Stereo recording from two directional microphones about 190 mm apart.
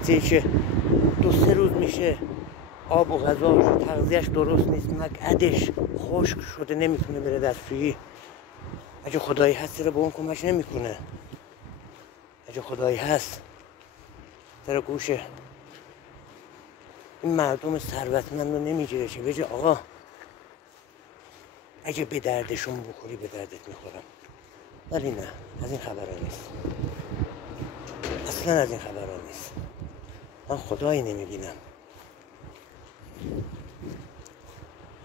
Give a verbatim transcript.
که دو سه روز میشه آب و غذاش و تغذیهش درست نیست، مقعدش خشک شده نمیتونه بره دستشویی. اگه خدایی هست رو به اون کمک نمیکنه. اگه خدایی هست در گوشه این مردم ثروتمند رو نمیگیره که بگه آقا اگه به دردشون بخوری به دردت میخورم. ولی نه، از این خبرها نیست، اصلا از این خبرها نیست. من خدایی نمیبینم.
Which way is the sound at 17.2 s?
20° left (ahead or behind).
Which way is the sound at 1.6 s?
30° left (ahead or behind).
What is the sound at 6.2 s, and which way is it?
Speech, 35° left (ahead or behind).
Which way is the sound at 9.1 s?
30° left (ahead or behind).